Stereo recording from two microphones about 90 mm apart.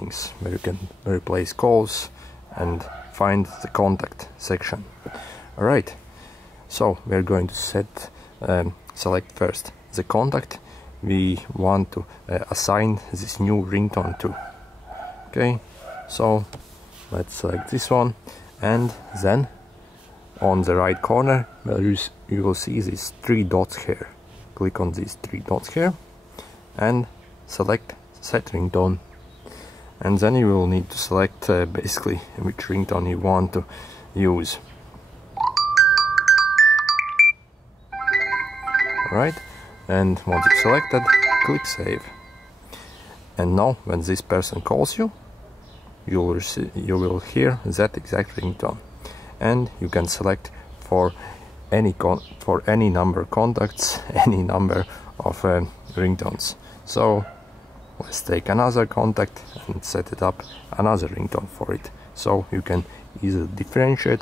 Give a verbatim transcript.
where you can replace calls and find the contact section. Alright, so we're going to set um, select first the contact we want to uh, assign this new ringtone to. Okay, so let's select this one, and then on the right corner well, you, you will see these three dots here. Click on these three dots here and select set ringtone, and then you will need to select uh, basically which ringtone you want to use. Alright, and once it's selected, click save. And now when this person calls you, you will, you will hear that exact ringtone, and you can select for any con for any number of contacts, any number of uh, ringtones. So let's take another contact and set it up another ringtone for it, so you can easily differentiate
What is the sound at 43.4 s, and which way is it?
Speech, 40° left (ahead or behind).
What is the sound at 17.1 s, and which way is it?
Speech, 20° left (ahead or behind).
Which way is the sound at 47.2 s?
35° left (ahead or behind).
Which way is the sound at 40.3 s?
Centre (ahead or behind).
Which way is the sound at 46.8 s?
25° left (ahead or behind).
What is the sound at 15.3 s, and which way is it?
Speech, 30° left (ahead or behind).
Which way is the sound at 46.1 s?
35° left (ahead or behind).